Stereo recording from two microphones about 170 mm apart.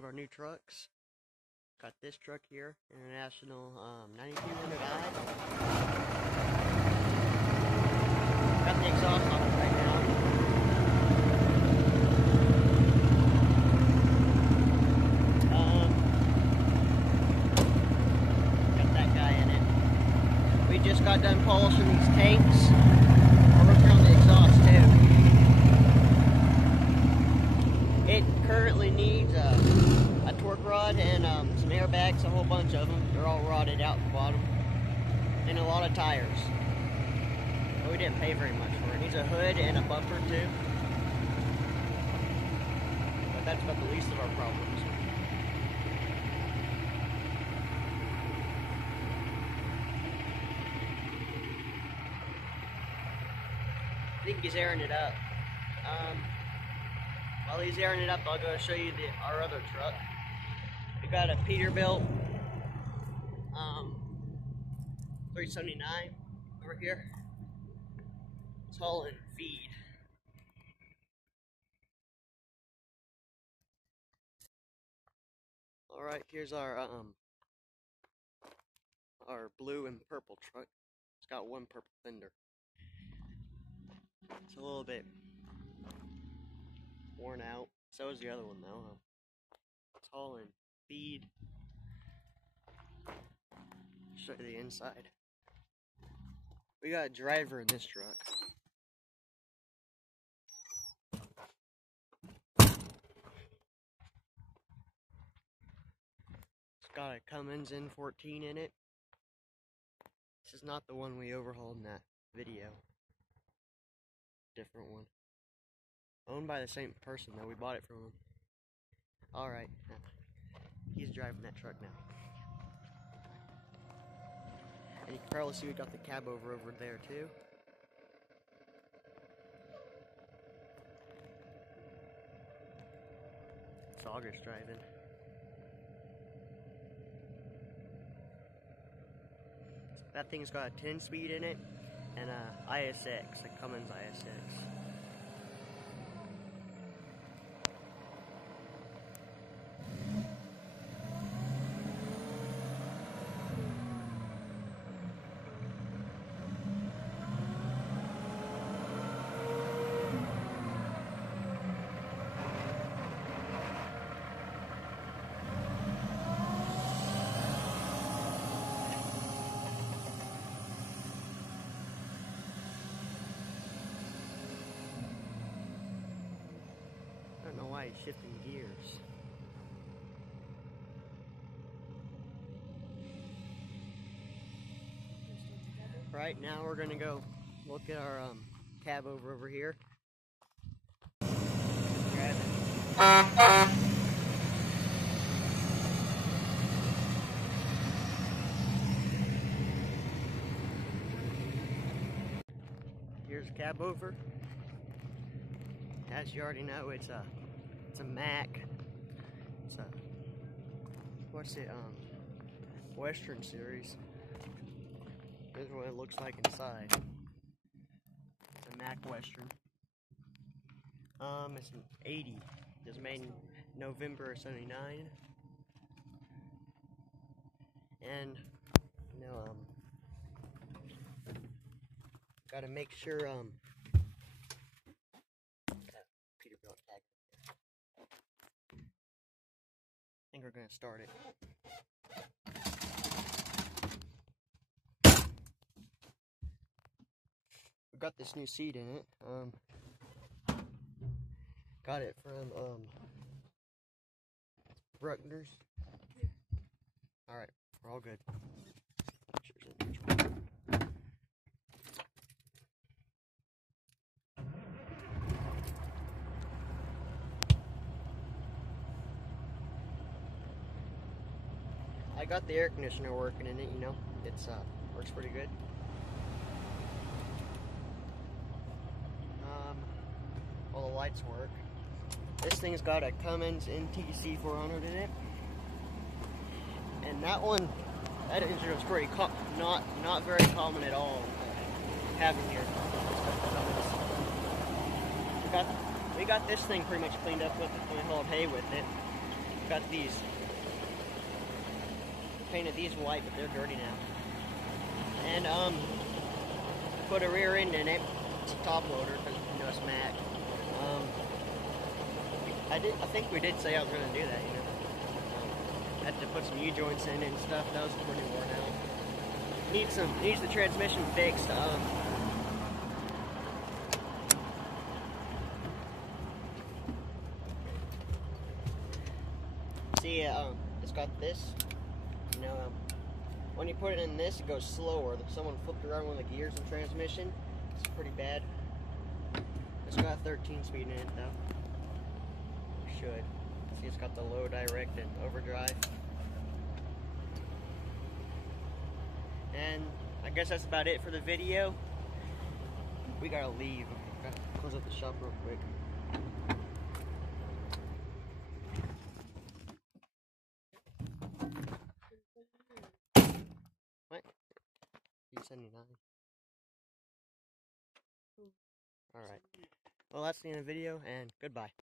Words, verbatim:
our new trucks. Got this truck here, International um, ninety-two hundred i. Got the exhaust on it right now. Um, got that guy in it. We just got done polishing these tanks. We're working on the exhaust too. It currently needs a, a torque rod and um, some airbags, a whole bunch of them. They're all rotted out the bottom. And a lot of tires. But we didn't pay very much for it. It needs a hood and a bumper too. But that's about the least of our problems. I think he's airing it up. Um, While he's airing it up, I'll go show you the, our other truck. We got a Peterbilt um, three seventy-nine over here. It's hauling feed. All right, here's our um our blue and purple truck. It's got one purple fender. It's a little bit worn out. So is the other one though. Um, it's hauling feed. Show you the inside. We got a driver in this truck. It's got a Cummins N fourteen in it. This is not the one we overhauled in that video. Different one. Owned by the same person though, we bought it from him. Alright, he's driving that truck now. And you can probably see we got the cab over over there too. It's August driving. That thing's got a ten speed in it and a I S X, a Cummins I S X. I don't know why he's shifting gears. Right now we're gonna go look at our um, cab over over here. Here's a cab over. As you already know, it's a it's a Mack. It's a what's it um Western Series. This is what it looks like inside. It's a Mack Western. Um, it's an eighty. It was made in November of seventy-nine. And you know, um, gotta make sure um. Peterbilt tag. I think we're gonna start it. We got this new seat in it. Um, got it from um Bruckner's. All right, we're all good. I got the air conditioner working in it, you know, it's uh works pretty good. Um, all the lights work. This thing's got a Cummins N T C four hundred in it, and that one, that engine was pretty not not very common at all having here. We got we got this thing pretty much cleaned up with it when we hauled hay with it. Got these. Painted these white, but they're dirty now. And um, put a rear end in it. It's a top loader because you know it's Mack. Um, I did. I think we did say I was going to do that. You know, um, had to put some U joints in and stuff. That was pretty worn out. Needs some. Needs the transmission fixed. Um, see, um, it's got this. You know, um, when you put it in this, it goes slower. Someone flipped around one of the gears in the transmission. It's pretty bad. It's got thirteen speed in it though. Should. See, it's got the low, direct, and overdrive. And I guess that's about it for the video. We gotta leave. Gotta close up the shop real quick. seventy-nine. Alright. Well, that's the end of the video, and goodbye.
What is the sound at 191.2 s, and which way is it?
Vehicle, 15° right (ahead or behind).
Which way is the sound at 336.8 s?
10° right (ahead or behind).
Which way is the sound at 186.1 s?
5° right (ahead or behind).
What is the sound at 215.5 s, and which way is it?
Speech, 10° right (ahead or behind).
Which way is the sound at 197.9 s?
Centre (ahead or behind).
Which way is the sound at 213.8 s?
20° right (ahead or behind).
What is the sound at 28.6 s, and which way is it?
Vehicle, centre (ahead or behind).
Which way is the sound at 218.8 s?
Centre (ahead or behind).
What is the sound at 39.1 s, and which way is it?
Speech, 10° right (ahead or behind).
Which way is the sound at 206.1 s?
20° right (ahead or behind).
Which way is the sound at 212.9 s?
15° right (ahead or behind).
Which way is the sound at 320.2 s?
10° right (ahead or behind).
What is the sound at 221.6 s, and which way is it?
Speech, 10° right (ahead or behind).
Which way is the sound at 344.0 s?
5° right (ahead or behind).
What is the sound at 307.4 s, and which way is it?
Speech, 10° right (ahead or behind).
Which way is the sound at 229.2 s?
10° left (ahead or behind).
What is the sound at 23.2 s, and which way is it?
Vehicle, 5° left (ahead or behind).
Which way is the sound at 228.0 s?
5° right (ahead or behind).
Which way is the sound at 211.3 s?
20° right (ahead or behind).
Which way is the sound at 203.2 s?
10° right (ahead or behind).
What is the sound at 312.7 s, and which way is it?
Speech, 15° right (ahead or behind).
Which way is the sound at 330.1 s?
Centre (ahead or behind).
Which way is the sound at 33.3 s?
Centre (ahead or behind).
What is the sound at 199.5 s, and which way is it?
Vehicle, 45° left (ahead or behind).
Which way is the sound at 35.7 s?
5° right (ahead or behind).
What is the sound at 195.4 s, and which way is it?
Vehicle, 10° right (ahead or behind).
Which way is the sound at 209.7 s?
15° right (ahead or behind).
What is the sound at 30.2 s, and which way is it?
Vehicle, centre (ahead or behind).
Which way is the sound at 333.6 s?
10° right (ahead or behind).